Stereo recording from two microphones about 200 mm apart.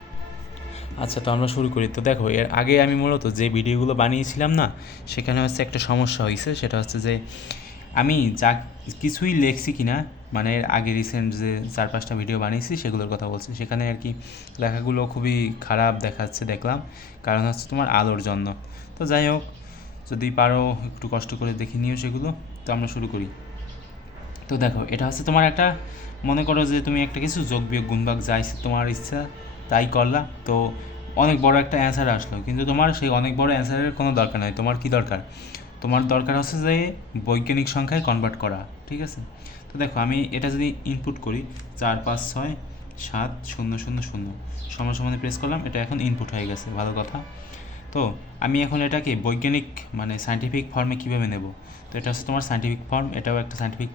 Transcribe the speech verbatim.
আচ্ছা, তো আমরা শুরু করি। তো দেখো, এর আগে আমি মূলত যে ভিডিওগুলো বানিয়েছিলাম না, সেখানে হচ্ছে একটা সমস্যা হয়েছে। সেটা হচ্ছে যে আমি যা কিছুই লেখছি কিনা, মানে এর আগে রিসেন্ট যে চার পাঁচটা ভিডিও বানিয়েছি সেগুলোর কথা বলছি, সেখানে আর কি লেখাগুলো খুবই খারাপ দেখাচ্ছে দেখলাম, কারণ হচ্ছে তোমার আলোর জন্য। তো যাই হোক, যদি পারো একটু কষ্ট করে দেখে নিও সেগুলো। তো আমরা শুরু করি। তো দেখো, এটা হচ্ছে তোমার একটা, মনে করো যে তুমি একটা কিছু যোগ বিয়োগ গুণভাগ যা ইচ্ছে তোমার ইচ্ছা তাই করলা, তো অনেক বড় একটা অ্যান্সার আসলো, কিন্তু তোমার সেই অনেক বড় অ্যান্সারের কোনো দরকার নাই। তোমার কি দরকার? তোমার দরকার হচ্ছে যে বৈজ্ঞানিক সংখ্যায় কনভার্ট করা, ঠিক আছে? তো দেখো, আমি এটা যদি ইনপুট করি চার পাঁচ ছয় সাত শূন্য শূন্য শূন্য সমান সমানে প্রেস করলাম, এটা এখন ইনপুট হয়ে গেছে, ভালো কথা। তো আমি এখন এটাকে বৈজ্ঞানিক মানে সায়েন্টিফিক ফর্মে কীভাবে নেব? তো এটা হচ্ছে তোমার সায়েন্টিফিক ফর্ম, এটাও একটা সায়েন্টিফিক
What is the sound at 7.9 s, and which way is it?
Speech, 45° left (ahead or behind).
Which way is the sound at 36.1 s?
45° left (ahead or behind).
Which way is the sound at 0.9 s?
30° left (ahead or behind).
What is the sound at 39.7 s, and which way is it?
A man's voice, 45° left (ahead or behind).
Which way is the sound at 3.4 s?
35° left (ahead or behind).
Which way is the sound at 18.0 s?
50° left (ahead or behind).